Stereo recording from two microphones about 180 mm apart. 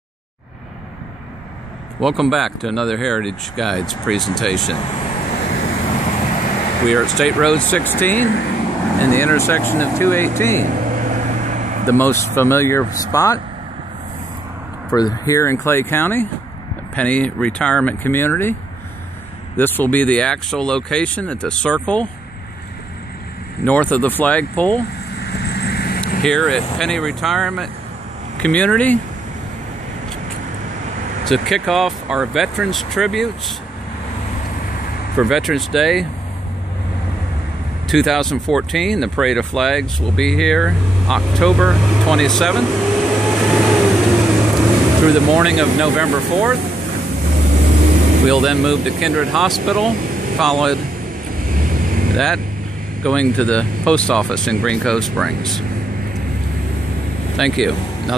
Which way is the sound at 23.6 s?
10° left (ahead or behind).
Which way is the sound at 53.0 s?
5° left (ahead or behind).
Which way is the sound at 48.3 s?
5° right (ahead or behind).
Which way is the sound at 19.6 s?
10° left (ahead or behind).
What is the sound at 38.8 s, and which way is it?
Speech, centre (ahead or behind).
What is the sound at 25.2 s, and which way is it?
Vehicle, 65° left (ahead or behind).